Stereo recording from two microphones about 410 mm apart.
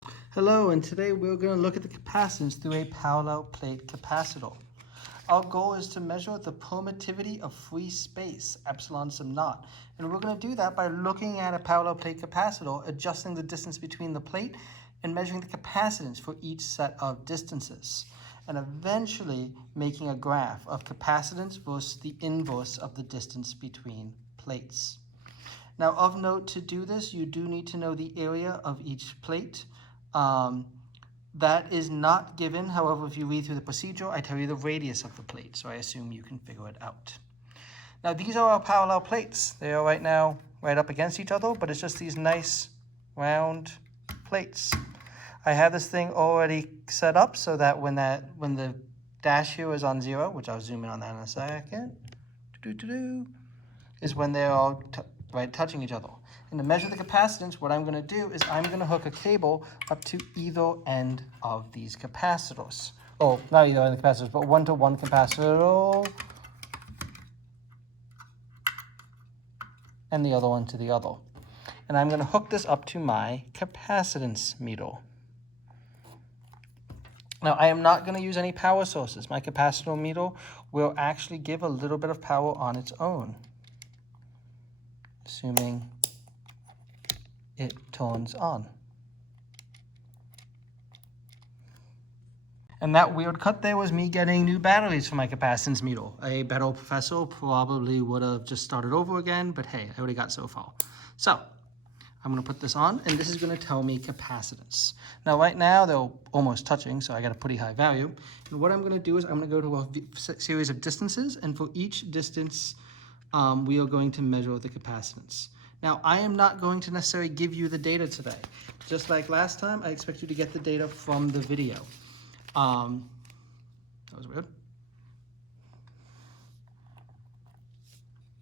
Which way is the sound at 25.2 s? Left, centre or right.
Centre.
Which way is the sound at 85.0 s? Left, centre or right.
Centre.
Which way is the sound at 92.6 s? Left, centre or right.
Centre.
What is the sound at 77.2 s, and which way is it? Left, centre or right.
Speech, centre.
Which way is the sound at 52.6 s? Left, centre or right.
Centre.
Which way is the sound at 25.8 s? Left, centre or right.
Centre.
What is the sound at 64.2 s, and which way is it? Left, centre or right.
Speech, centre.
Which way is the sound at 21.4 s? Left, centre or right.
Centre.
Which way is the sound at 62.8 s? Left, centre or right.
Centre.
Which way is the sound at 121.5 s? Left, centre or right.
Centre.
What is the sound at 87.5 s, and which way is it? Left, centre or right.
Speech, centre.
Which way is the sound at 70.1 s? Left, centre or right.
Centre.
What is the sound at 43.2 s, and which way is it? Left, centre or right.
Speech, centre.